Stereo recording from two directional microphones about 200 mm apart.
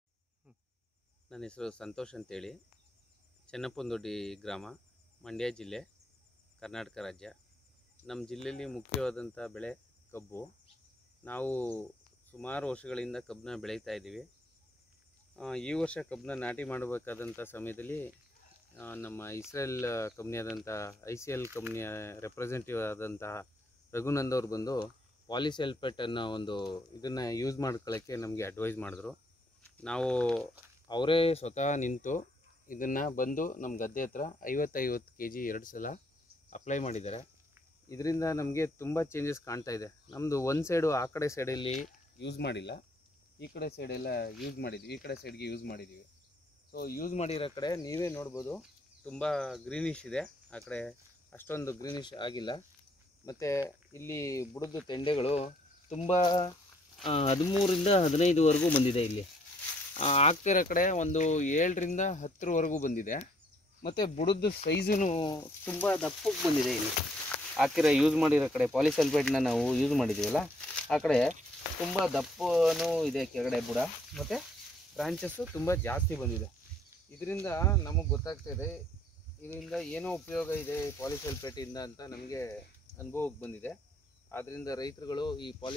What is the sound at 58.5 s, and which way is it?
Speech, 5° left (ahead or behind).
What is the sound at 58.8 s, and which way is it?
Speech, 30° left (ahead or behind).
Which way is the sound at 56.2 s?
20° left (ahead or behind).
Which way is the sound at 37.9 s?
15° left (ahead or behind).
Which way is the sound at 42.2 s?
60° left (ahead or behind).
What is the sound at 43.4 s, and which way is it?
Speech, 55° left (ahead or behind).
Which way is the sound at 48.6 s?
5° left (ahead or behind).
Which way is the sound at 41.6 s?
30° left (ahead or behind).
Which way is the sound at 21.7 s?
10° left (ahead or behind).